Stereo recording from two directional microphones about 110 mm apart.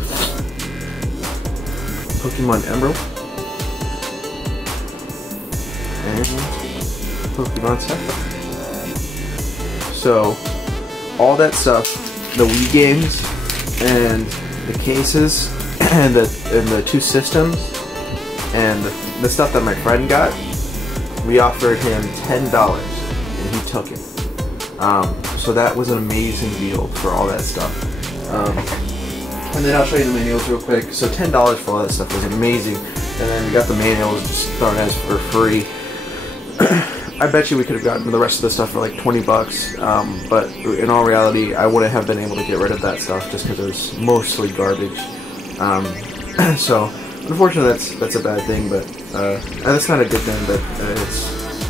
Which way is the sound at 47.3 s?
25° left (ahead or behind).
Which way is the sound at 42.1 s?
Centre (ahead or behind).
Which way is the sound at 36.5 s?
20° left (ahead or behind).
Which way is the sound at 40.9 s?
25° left (ahead or behind).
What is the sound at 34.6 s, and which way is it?
Speech, centre (ahead or behind).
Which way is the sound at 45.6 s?
30° left (ahead or behind).